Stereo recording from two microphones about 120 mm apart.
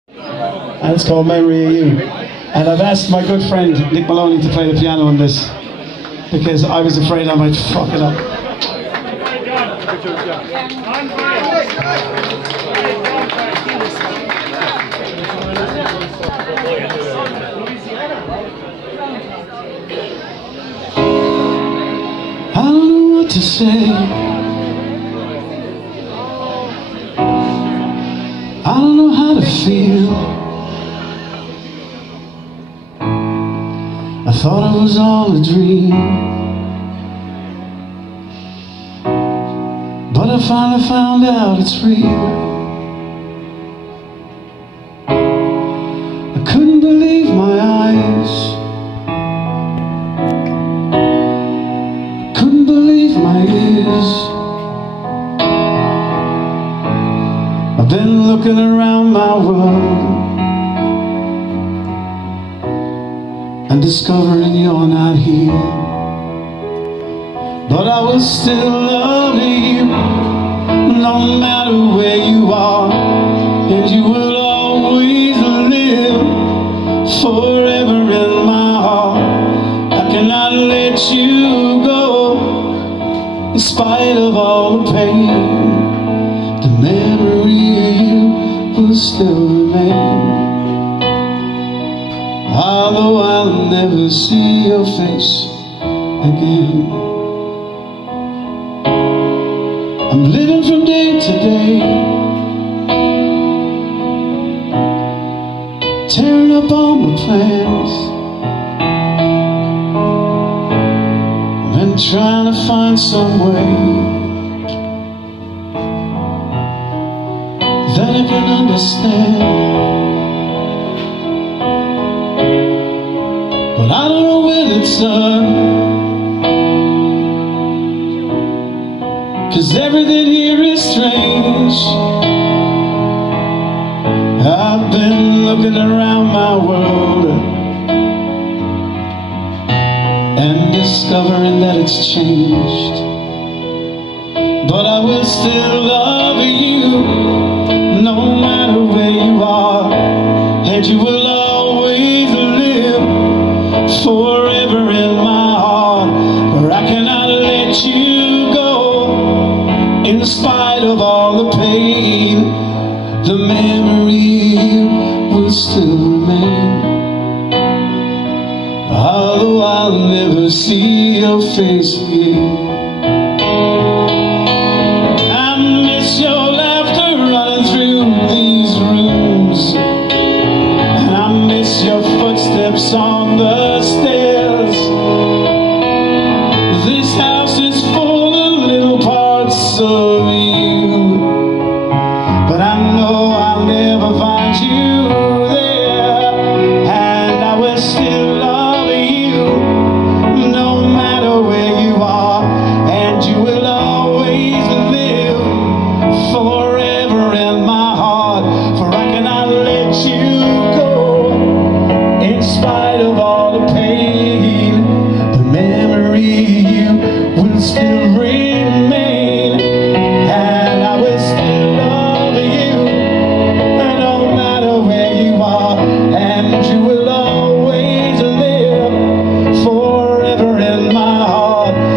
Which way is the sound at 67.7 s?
45° left (ahead or behind).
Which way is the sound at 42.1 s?
15° left (ahead or behind).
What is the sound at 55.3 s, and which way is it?
Music, 45° left (ahead or behind).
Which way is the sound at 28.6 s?
45° left (ahead or behind).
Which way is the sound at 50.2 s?
40° left (ahead or behind).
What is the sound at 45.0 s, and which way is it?
Music, 40° left (ahead or behind).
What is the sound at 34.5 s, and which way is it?
A man's voice, 45° left (ahead or behind).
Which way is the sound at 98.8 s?
45° left (ahead or behind).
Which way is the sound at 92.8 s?
45° left (ahead or behind).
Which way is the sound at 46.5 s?
45° left (ahead or behind).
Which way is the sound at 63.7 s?
50° left (ahead or behind).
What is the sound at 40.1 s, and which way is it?
A man's voice, 45° left (ahead or behind).